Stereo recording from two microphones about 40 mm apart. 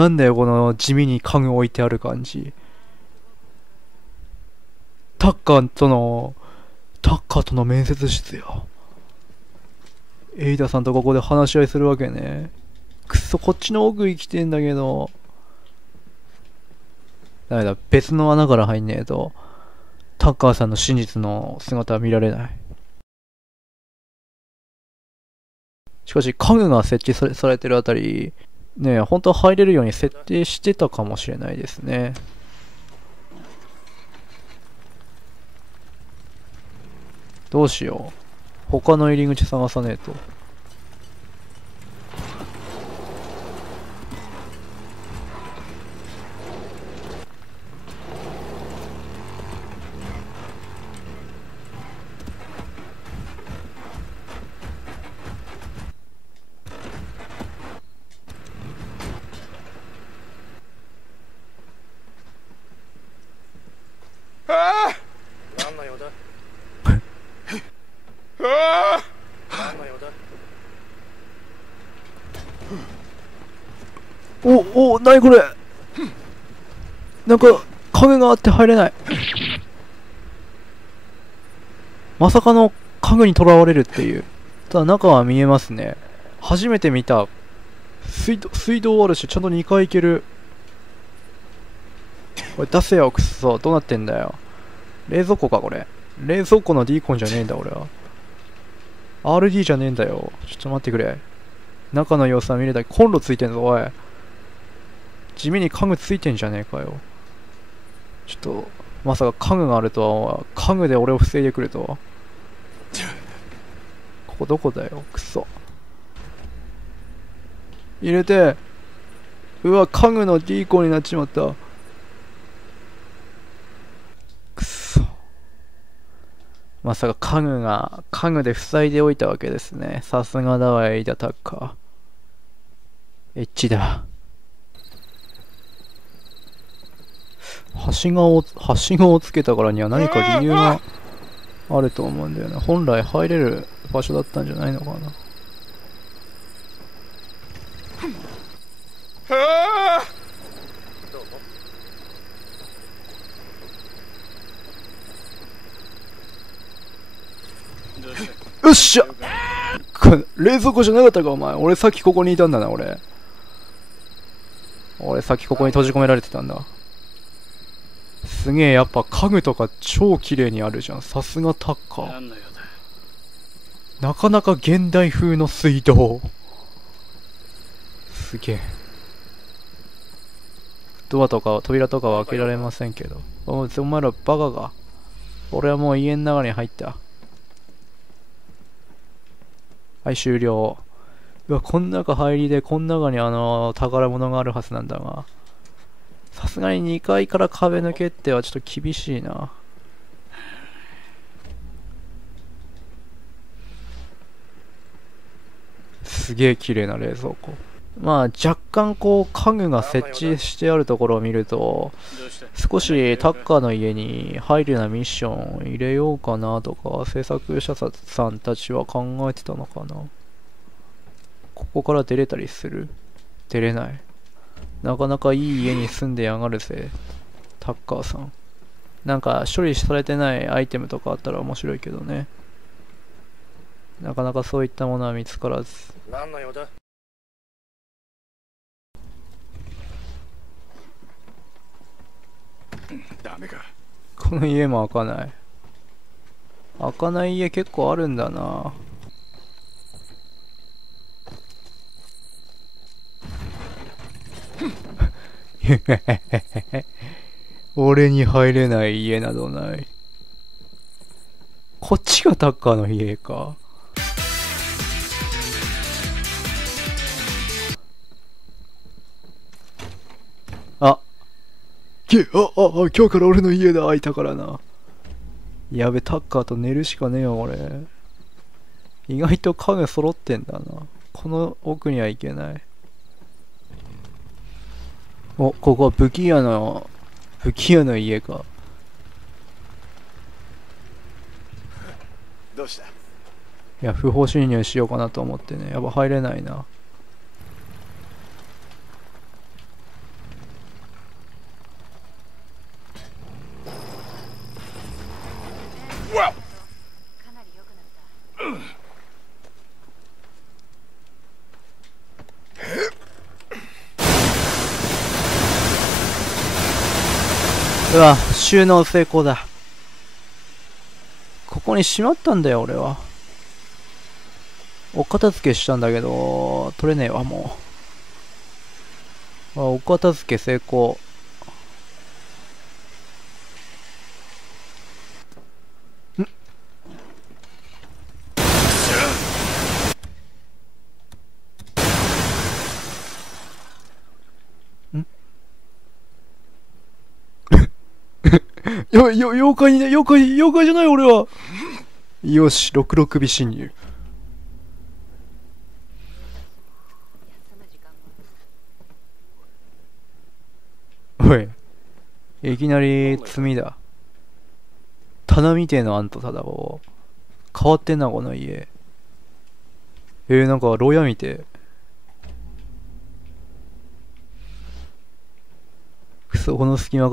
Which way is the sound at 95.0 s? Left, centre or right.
Centre.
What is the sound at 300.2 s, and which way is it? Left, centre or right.
Vehicle, centre.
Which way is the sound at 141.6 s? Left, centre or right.
Centre.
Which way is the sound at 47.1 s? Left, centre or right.
Centre.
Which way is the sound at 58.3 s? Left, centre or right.
Centre.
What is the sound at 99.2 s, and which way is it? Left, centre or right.
Speech, centre.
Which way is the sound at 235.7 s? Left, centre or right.
Centre.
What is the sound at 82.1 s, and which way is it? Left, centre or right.
Speech, centre.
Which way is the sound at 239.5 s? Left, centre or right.
Centre.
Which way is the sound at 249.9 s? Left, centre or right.
Centre.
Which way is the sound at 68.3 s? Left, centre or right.
Centre.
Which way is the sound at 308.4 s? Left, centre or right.
Centre.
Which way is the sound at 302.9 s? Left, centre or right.
Centre.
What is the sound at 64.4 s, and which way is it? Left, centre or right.
Vehicle, centre.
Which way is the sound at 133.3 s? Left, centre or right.
Centre.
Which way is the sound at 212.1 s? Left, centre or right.
Centre.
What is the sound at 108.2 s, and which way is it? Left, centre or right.
Speech, centre.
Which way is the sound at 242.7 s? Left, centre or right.
Centre.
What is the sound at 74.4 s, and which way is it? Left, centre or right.
Speech, centre.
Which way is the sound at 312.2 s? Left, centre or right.
Centre.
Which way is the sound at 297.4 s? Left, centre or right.
Centre.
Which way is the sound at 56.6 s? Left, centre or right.
Centre.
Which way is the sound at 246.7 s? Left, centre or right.
Centre.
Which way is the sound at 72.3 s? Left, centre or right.
Centre.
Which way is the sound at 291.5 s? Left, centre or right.
Centre.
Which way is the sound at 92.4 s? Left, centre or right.
Centre.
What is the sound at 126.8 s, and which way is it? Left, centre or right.
Speech, centre.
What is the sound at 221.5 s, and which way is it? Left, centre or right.
Speech, centre.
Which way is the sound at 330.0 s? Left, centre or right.
Centre.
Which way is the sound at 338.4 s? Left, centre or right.
Centre.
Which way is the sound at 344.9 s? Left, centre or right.
Right.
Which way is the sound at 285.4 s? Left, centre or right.
Centre.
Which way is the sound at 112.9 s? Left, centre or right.
Centre.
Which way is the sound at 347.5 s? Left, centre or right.
Centre.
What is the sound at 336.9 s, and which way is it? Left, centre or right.
Ratchet, centre.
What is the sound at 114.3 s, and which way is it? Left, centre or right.
Speech, centre.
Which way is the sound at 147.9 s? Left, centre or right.
Centre.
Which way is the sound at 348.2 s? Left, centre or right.
Centre.